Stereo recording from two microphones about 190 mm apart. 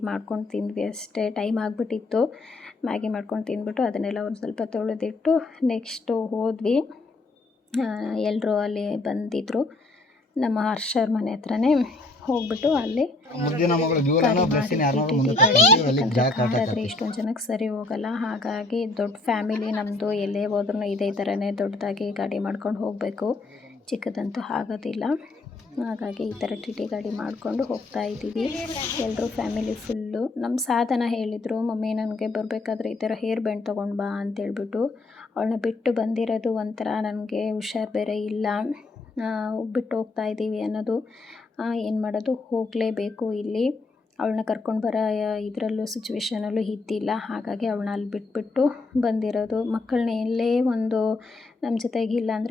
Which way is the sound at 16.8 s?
Centre (ahead or behind).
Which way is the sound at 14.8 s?
45° left (ahead or behind).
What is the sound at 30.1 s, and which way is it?
A woman's voice, centre (ahead or behind).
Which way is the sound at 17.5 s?
Centre (ahead or behind).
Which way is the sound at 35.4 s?
Centre (ahead or behind).